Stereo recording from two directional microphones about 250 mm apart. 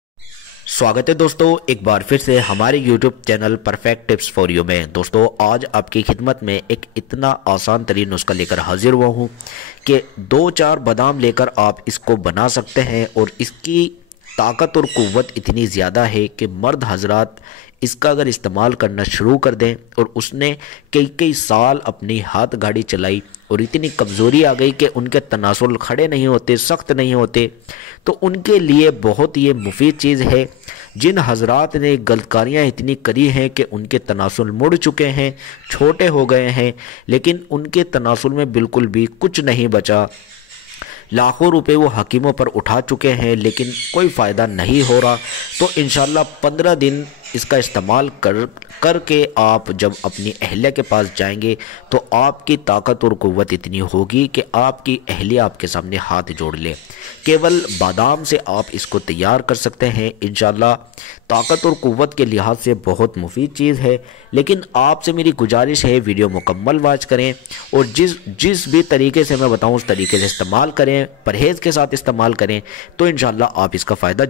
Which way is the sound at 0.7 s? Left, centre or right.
Left.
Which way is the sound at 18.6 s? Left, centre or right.
Left.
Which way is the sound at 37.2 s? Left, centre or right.
Left.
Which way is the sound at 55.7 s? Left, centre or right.
Left.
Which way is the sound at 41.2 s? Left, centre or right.
Left.